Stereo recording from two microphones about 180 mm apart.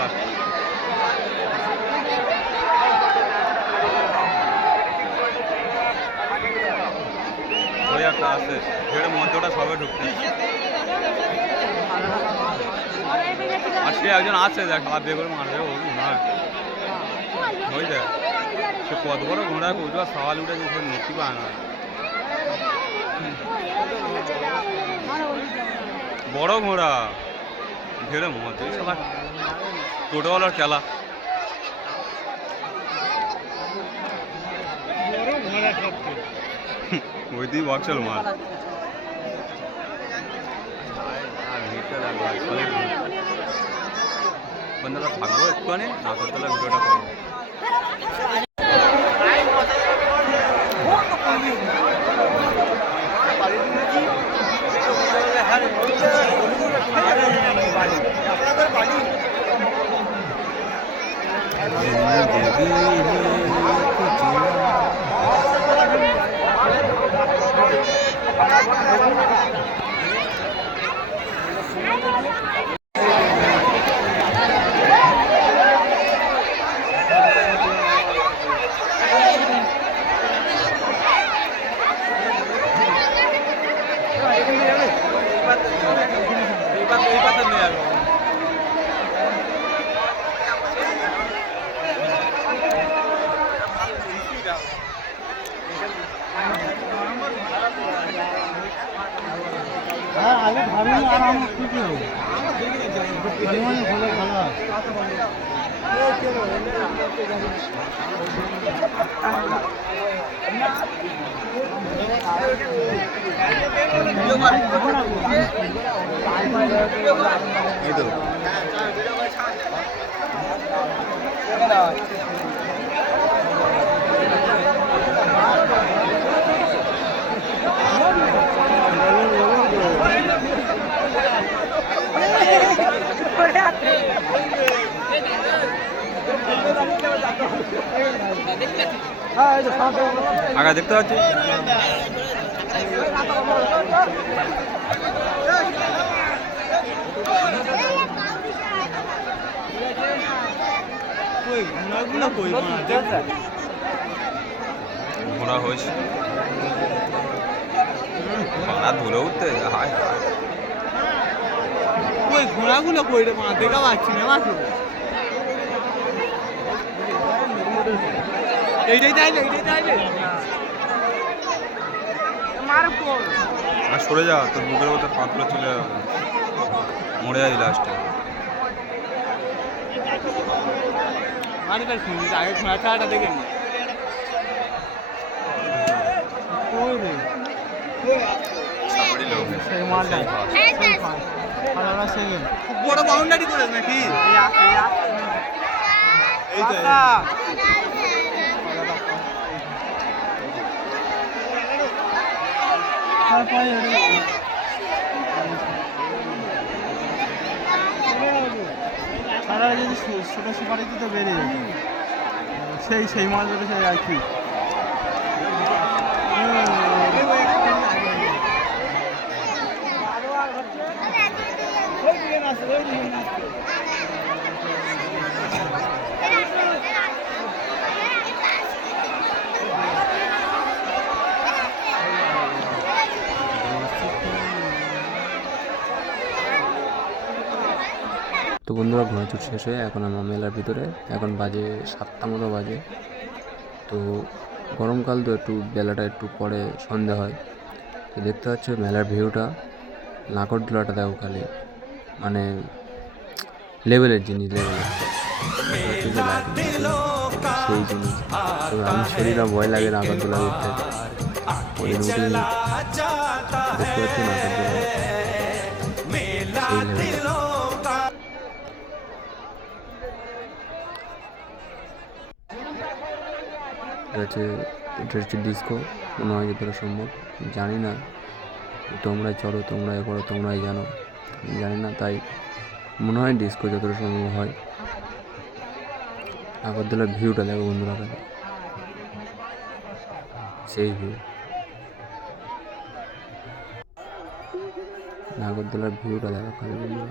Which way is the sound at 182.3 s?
30° left (ahead or behind).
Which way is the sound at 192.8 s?
20° left (ahead or behind).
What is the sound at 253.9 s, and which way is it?
A man's voice, 20° right (ahead or behind).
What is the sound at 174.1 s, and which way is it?
Speech, 5° right (ahead or behind).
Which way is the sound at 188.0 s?
45° left (ahead or behind).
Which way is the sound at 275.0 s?
15° right (ahead or behind).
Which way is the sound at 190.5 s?
55° left (ahead or behind).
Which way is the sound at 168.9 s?
30° left (ahead or behind).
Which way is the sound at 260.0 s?
Centre (ahead or behind).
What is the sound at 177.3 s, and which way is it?
Speech, 5° right (ahead or behind).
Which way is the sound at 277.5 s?
15° right (ahead or behind).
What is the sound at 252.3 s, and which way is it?
A man's voice, 20° right (ahead or behind).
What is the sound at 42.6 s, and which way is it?
Speech, 5° right (ahead or behind).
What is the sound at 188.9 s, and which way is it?
Chatter, 55° left (ahead or behind).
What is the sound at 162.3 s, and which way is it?
Speech, 35° left (ahead or behind).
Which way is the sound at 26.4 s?
Centre (ahead or behind).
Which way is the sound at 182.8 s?
30° left (ahead or behind).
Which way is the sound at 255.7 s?
Centre (ahead or behind).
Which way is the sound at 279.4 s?
15° right (ahead or behind).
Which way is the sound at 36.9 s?
15° left (ahead or behind).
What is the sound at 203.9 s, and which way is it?
Chatter, 35° left (ahead or behind).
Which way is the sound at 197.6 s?
65° left (ahead or behind).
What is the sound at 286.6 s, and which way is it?
Speech, 15° right (ahead or behind).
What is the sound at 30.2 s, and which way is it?
A man's voice, centre (ahead or behind).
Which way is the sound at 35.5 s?
75° left (ahead or behind).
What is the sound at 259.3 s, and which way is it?
A man's voice, 20° right (ahead or behind).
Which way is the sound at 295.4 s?
15° right (ahead or behind).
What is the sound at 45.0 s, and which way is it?
Speech, 20° right (ahead or behind).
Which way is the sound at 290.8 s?
15° right (ahead or behind).